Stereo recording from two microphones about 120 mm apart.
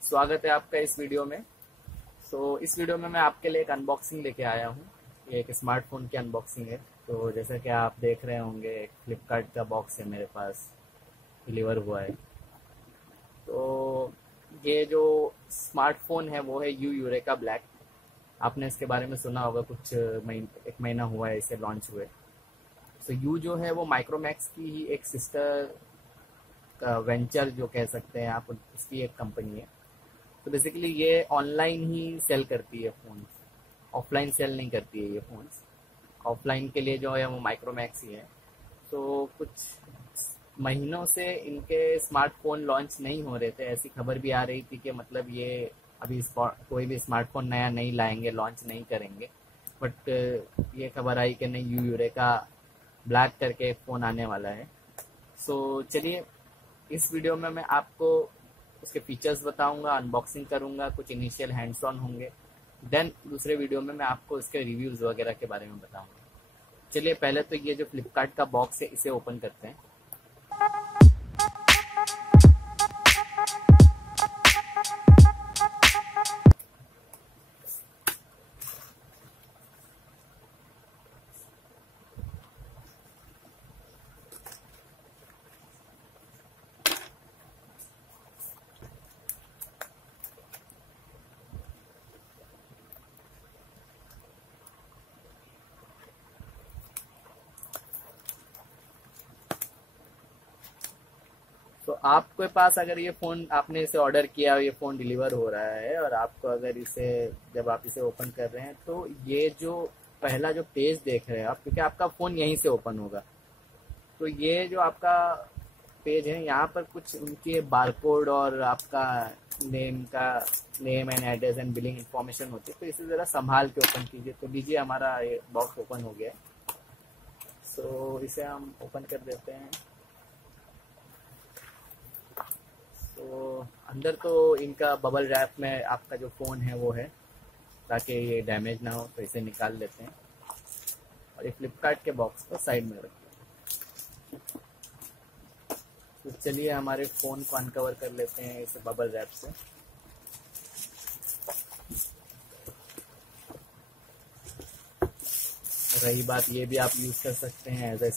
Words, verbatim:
स्वागत है आपका इस वीडियो में। सो so, इस वीडियो में मैं आपके लिए एक अनबॉक्सिंग लेके आया हूँ। ये एक स्मार्टफोन की अनबॉक्सिंग है। तो जैसा कि आप देख रहे होंगे, एक फ्लिपकार्ट का बॉक्स है मेरे पास, डिलीवर हुआ है। तो ये जो स्मार्टफोन है वो है यू यूरेका ब्लैक। आपने इसके बारे में सुना होगा, कुछ महीने एक महीना हुआ है इसे लॉन्च हुए। सो so, यू जो है वो माइक्रोमैक्स की ही एक सिस्टर वेंचर जो कह सकते हैं आप, उसकी एक कंपनी है। तो बेसिकली ये ऑनलाइन ही सेल करती है फ़ोन, ऑफलाइन सेल नहीं करती है ये फ़ोन्स। ऑफलाइन के लिए जो है वो माइक्रोमैक्स ही है। तो कुछ महीनों से इनके स्मार्टफोन लॉन्च नहीं हो रहे थे। ऐसी खबर भी आ रही थी कि मतलब ये अभी कोई भी स्मार्टफोन नया नहीं लाएंगे, लॉन्च नहीं करेंगे। बट ये खबर आई कि नहीं, यू यूरेका ब्लैक करके एक फ़ोन आने वाला है। सो so, चलिए इस वीडियो में मैं आपको उसके फीचर्स बताऊंगा, अनबॉक्सिंग करूंगा, कुछ इनिशियल हैंड्स ऑन होंगे। देन दूसरे वीडियो में मैं आपको इसके रिव्यूज़ वगैरह के बारे में बताऊंगा। चलिए पहले तो ये जो फ्लिपकार्ट का बॉक्स है इसे ओपन करते हैं। तो आपके पास अगर ये फ़ोन, आपने इसे ऑर्डर किया, ये फ़ोन डिलीवर हो रहा है और आपको अगर इसे जब आप इसे ओपन कर रहे हैं तो ये जो पहला जो पेज देख रहे हैं आप, क्योंकि आपका फ़ोन यहीं से ओपन होगा, तो ये जो आपका पेज है यहाँ पर कुछ उनके बारकोड और आपका नेम का name and address and billing information होती है। तो इसे ज़रा संभाल के ओपन कीजिए। तो लीजिए, हमारा ये बॉक्स ओपन हो गया है। सो इसे हम ओपन कर देते हैं। तो अंदर तो इनका बबल रैप में आपका जो फ़ोन है वो है, ताकि ये डैमेज ना हो। तो इसे निकाल लेते हैं और ये फ्लिपकार्ट के बॉक्स को साइड में रखते हैं। तो चलिए हमारे फ़ोन को अनकवर कर लेते हैं इसे बबल रैप से। रही बात, ये भी आप यूज़ कर सकते हैं एज ए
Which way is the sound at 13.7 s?
20° left (ahead or behind).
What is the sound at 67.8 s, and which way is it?
Speech, 15° left (ahead or behind).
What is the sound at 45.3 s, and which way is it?
Speech, 20° left (ahead or behind).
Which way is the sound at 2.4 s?
20° left (ahead or behind).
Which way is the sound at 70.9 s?
Centre (ahead or behind).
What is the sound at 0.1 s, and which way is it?
Speech, 15° left (ahead or behind).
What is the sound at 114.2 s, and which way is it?
Speech, 15° left (ahead or behind).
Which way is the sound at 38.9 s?
10° left (ahead or behind).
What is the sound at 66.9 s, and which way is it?
Speech, 15° left (ahead or behind).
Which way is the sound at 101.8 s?
15° left (ahead or behind).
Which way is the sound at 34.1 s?
20° left (ahead or behind).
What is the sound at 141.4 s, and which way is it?
Speech, 20° left (ahead or behind).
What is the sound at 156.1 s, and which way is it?
Speech, 20° left (ahead or behind).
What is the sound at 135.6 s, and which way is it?
Speech, 20° left (ahead or behind).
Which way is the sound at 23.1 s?
10° left (ahead or behind).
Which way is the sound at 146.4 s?
25° left (ahead or behind).